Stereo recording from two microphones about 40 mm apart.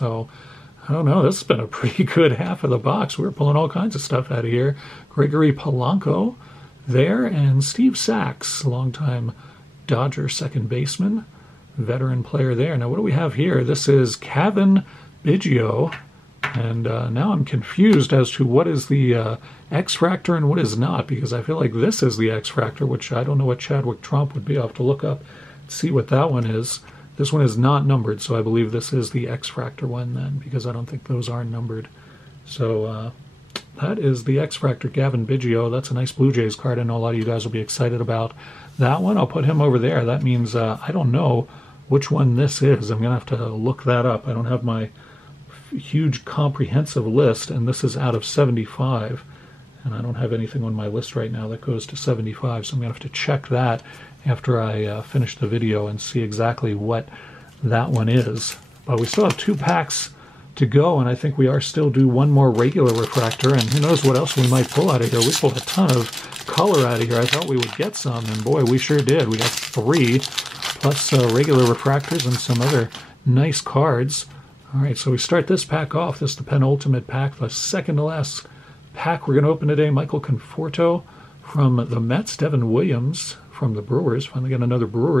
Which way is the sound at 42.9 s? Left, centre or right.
Centre.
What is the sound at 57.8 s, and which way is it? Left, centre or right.
Speech, centre.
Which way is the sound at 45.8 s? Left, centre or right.
Left.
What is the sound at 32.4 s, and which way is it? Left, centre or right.
Speech, left.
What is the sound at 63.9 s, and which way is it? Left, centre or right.
Speech, centre.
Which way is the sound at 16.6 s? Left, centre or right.
Centre.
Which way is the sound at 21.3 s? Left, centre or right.
Centre.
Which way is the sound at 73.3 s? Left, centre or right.
Left.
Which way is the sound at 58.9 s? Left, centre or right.
Left.